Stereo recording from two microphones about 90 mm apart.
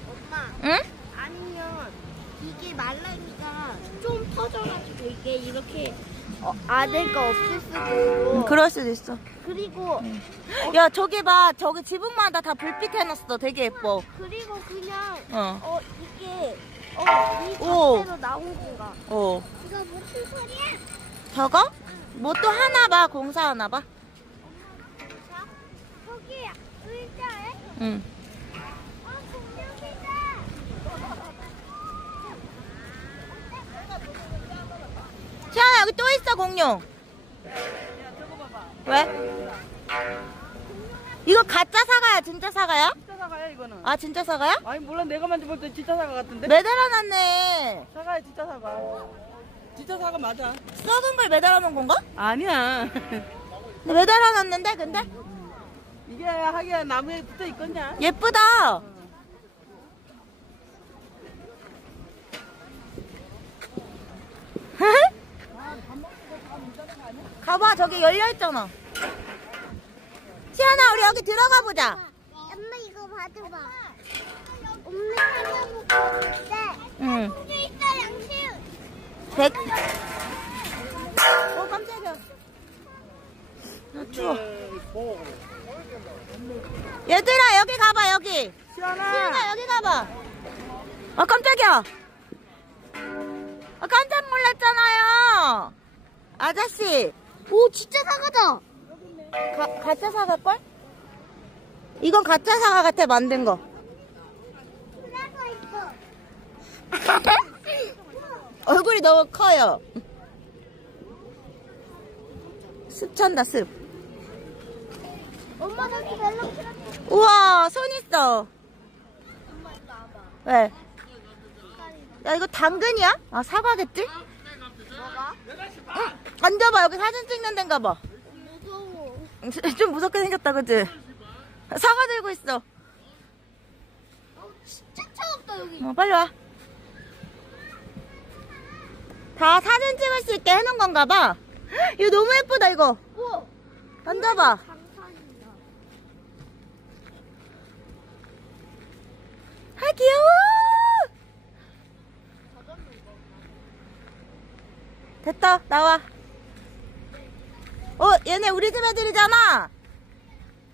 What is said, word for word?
엄마. 응? 아니면 이게 말라니까 좀 터져가지고 이게 이렇게 어, 아대가 없을 수도 있고. 그럴 수도 있어. 그리고 응. 어, 야 저기 봐, 저기 지붕마다 다 불빛 해놨어. 되게 예뻐. 그리고 그냥 어, 어 이게 어, 이 자체로 나온 건가? 어. 이거 무슨 소리야? 저거? 뭐 또 하나 봐, 공사하나 봐. 엄마, 저기 의자에? 응. 아, 공룡이다. 시아나 여기 또 있어 공룡. 야 저거 봐봐. 왜? 이거 가짜 사과야? 진짜 사과야? 진짜 사과야 이거는. 아 진짜 사과야? 아니 몰라, 내가 만져볼 때 진짜 사과 같은데? 매달아놨네. 사과야 진짜 사과. 진짜 사과 맞아. 썩은 걸 매달아놓은 건가? 아니야. 매달아놨는데 근데? 음. 이게 하기야 나무에 붙어 있겠냐? 예쁘다. 어. 가봐, 저기 열려있잖아. 시아나 우리 여기 들어가 보자. 엄마 이거 봐줘봐. 엄마 찾아보고 있대. 응. 양심 있다, 양심. 백... 어 깜짝이야. 나 추워. 얘들아 여기 가봐, 여기. 시아나, 시아나 여기 가봐. 아 깜짝이야. 아 깜짝 놀랐잖아요. 아저씨. 오 진짜 사과다. 가, 가짜 사과걸? 이건 가짜 사과 같아, 만든 거. 얼굴이 너무 커요. 습 찬다, 습. 엄마 저기 멜로키라. 우와, 손 있어. 엄마 이거 와봐. 왜? 야 이거 당근이야? 아 사과겠지? 뭐가? 응. 앉아봐, 여기 사진 찍는 데인가 봐. 무서워. 좀 무섭게 생겼다, 그치? 사과 들고 있어. 어, 진짜 차갑다 여기. 어, 빨리 와. 다 사진 찍을 수 있게 해놓은 건가 봐. 이거 너무 예쁘다 이거. 우와. 앉아봐. 아 귀여워. 됐다, 나와. 어, 얘네 우리 집 애들이잖아.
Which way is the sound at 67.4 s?
25° left (ahead or behind).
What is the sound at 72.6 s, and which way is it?
Children playing, 20° left (ahead or behind).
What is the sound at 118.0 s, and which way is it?
Speech, 20° right (ahead or behind).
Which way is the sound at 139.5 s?
5° left (ahead or behind).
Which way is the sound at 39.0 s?
30° right (ahead or behind).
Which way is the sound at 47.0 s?
50° right (ahead or behind).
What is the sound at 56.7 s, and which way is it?
Speech, 5° left (ahead or behind).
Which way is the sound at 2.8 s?
40° left (ahead or behind).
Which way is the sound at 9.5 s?
15° right (ahead or behind).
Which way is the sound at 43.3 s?
20° right (ahead or behind).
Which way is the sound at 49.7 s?
65° right (ahead or behind).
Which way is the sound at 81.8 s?
35° right (ahead or behind).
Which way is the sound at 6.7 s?
15° right (ahead or behind).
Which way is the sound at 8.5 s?
5° left (ahead or behind).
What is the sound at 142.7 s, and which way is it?
A woman's voice, 30° left (ahead or behind).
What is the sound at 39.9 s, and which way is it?
Speech, 10° right (ahead or behind).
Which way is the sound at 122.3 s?
5° left (ahead or behind).